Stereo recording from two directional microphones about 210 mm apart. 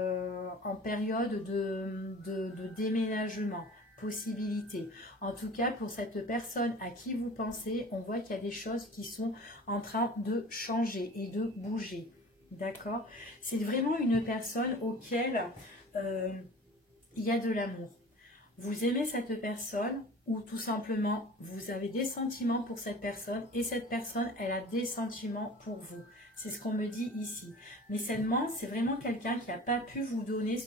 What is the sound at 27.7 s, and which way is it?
A woman's voice, 40° left (ahead or behind).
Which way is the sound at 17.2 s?
45° left (ahead or behind).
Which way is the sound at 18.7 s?
40° left (ahead or behind).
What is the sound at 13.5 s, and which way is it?
Speech, 40° left (ahead or behind).